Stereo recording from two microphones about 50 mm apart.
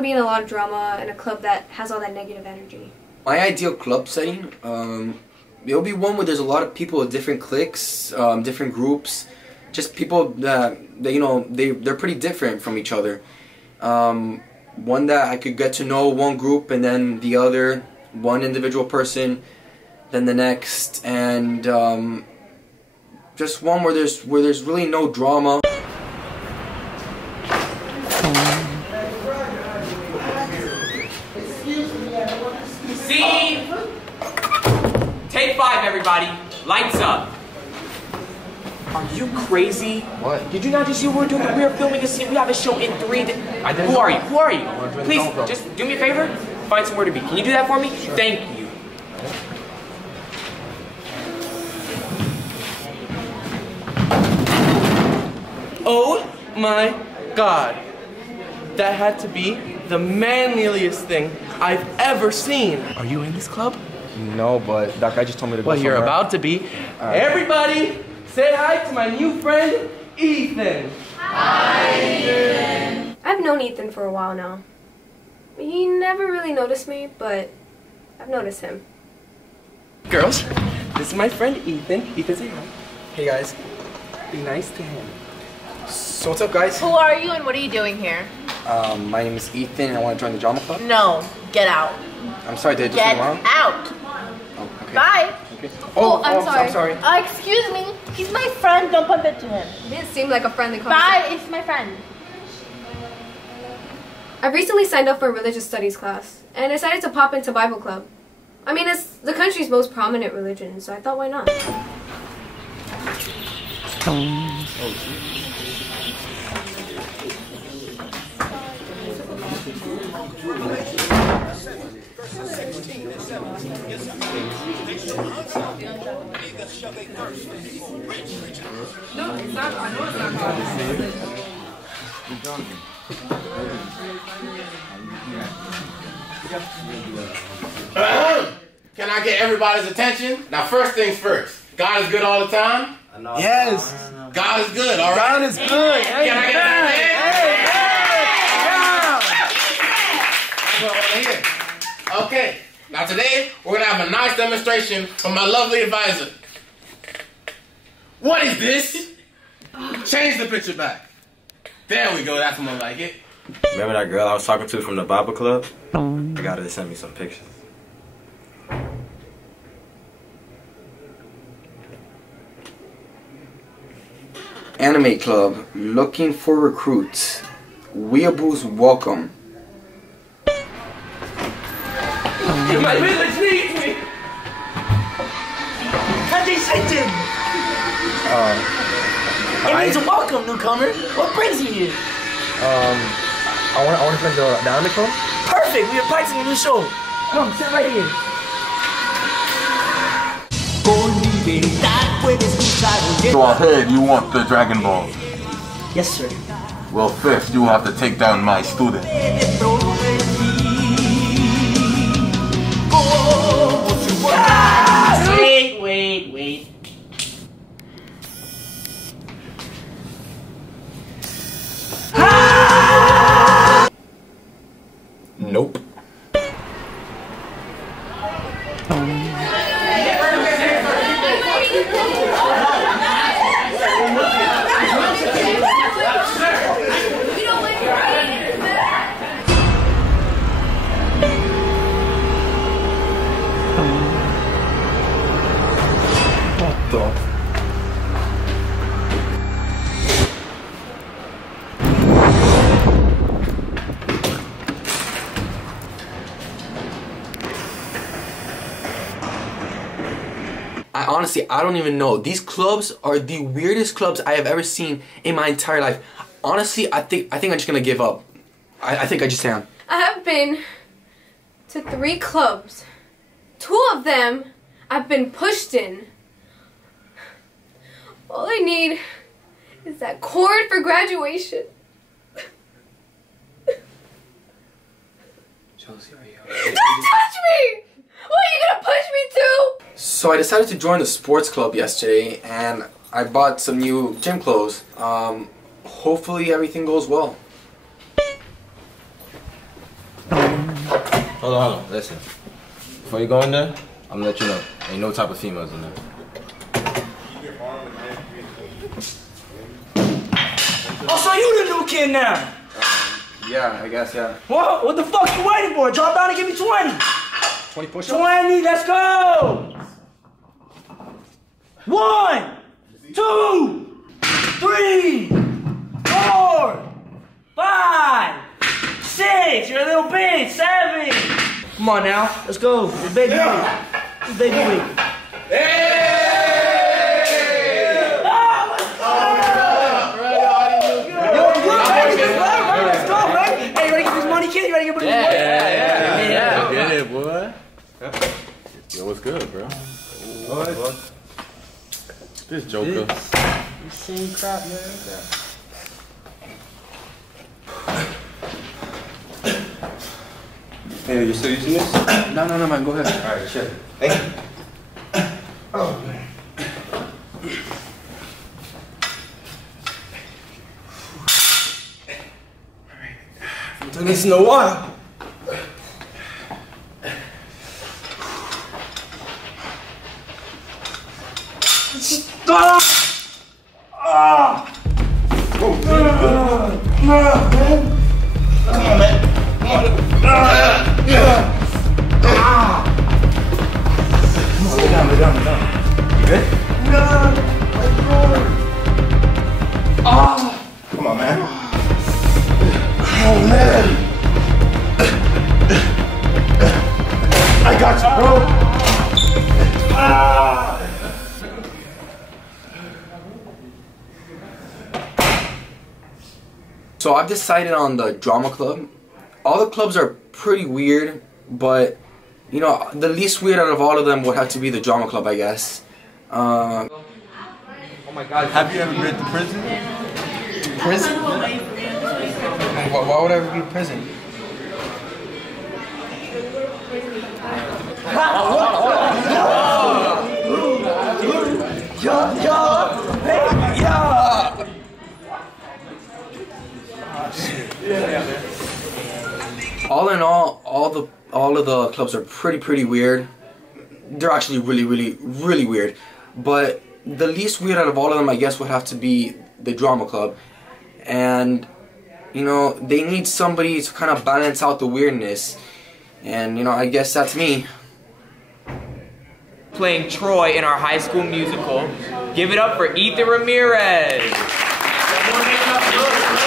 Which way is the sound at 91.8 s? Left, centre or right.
Centre.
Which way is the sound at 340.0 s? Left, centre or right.
Right.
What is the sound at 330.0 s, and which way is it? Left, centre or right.
Speech, centre.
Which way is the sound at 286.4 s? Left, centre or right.
Centre.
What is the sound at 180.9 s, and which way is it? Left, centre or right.
Train, centre.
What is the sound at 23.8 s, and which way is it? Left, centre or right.
A woman's voice, centre.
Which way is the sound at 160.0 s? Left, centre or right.
Left.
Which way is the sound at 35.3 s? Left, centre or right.
Centre.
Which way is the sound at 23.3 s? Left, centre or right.
Centre.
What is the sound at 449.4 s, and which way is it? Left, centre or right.
Speech, centre.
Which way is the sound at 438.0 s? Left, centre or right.
Centre.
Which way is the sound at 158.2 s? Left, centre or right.
Left.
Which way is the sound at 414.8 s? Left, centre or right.
Centre.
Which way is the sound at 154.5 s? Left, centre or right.
Centre.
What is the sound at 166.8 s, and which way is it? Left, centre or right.
Speech, centre.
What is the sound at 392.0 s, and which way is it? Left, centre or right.
Music, centre.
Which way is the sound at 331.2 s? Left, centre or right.
Centre.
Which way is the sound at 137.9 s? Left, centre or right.
Centre.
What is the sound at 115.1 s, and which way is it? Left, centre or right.
Printer, left.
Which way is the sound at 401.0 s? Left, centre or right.
Centre.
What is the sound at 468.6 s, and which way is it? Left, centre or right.
Thump, centre.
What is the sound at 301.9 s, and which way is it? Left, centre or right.
Speech, centre.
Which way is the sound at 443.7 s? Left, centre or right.
Centre.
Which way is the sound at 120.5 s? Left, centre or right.
Left.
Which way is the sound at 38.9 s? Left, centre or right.
Centre.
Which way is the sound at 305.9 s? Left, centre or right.
Centre.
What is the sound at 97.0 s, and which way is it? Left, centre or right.
A woman's voice, left.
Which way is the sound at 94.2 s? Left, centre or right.
Centre.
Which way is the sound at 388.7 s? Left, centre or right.
Centre.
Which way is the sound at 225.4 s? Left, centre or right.
Centre.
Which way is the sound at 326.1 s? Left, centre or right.
Centre.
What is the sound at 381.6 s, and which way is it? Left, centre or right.
Cutlery, centre.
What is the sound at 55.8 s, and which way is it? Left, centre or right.
A man's voice, centre.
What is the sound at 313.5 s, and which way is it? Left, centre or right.
Speech, centre.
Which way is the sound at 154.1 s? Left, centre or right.
Centre.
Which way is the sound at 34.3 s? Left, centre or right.
Left.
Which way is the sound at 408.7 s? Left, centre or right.
Centre.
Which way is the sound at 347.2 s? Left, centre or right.
Centre.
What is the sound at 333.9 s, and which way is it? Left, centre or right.
Dishes, right.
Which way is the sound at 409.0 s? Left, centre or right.
Centre.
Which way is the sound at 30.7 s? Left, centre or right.
Left.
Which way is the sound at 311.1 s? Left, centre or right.
Centre.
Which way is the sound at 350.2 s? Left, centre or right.
Centre.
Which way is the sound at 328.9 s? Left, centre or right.
Centre.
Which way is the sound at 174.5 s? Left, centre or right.
Centre.